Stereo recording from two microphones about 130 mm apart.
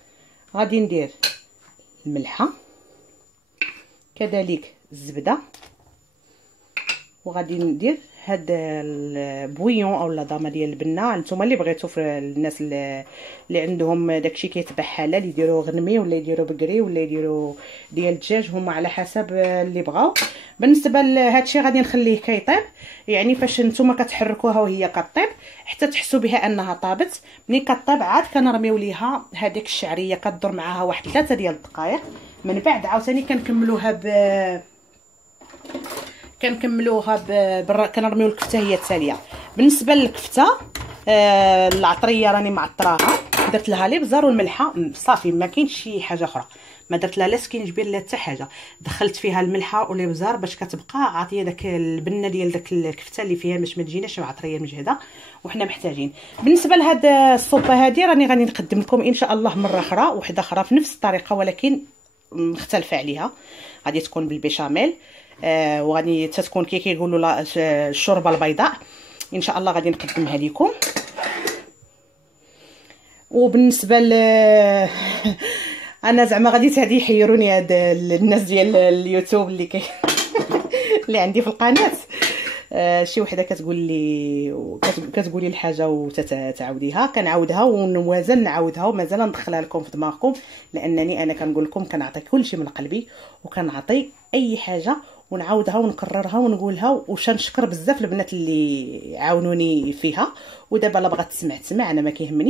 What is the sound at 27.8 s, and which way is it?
Speech, 20° left (ahead or behind).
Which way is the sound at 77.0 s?
25° right (ahead or behind).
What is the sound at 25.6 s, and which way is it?
Speech, 10° right (ahead or behind).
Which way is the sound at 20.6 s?
25° right (ahead or behind).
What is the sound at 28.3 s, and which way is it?
A woman's voice, centre (ahead or behind).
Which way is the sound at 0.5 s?
35° right (ahead or behind).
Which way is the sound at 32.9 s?
Centre (ahead or behind).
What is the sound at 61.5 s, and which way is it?
Speech, 10° right (ahead or behind).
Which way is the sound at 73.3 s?
35° right (ahead or behind).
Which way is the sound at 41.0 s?
Centre (ahead or behind).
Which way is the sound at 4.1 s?
40° right (ahead or behind).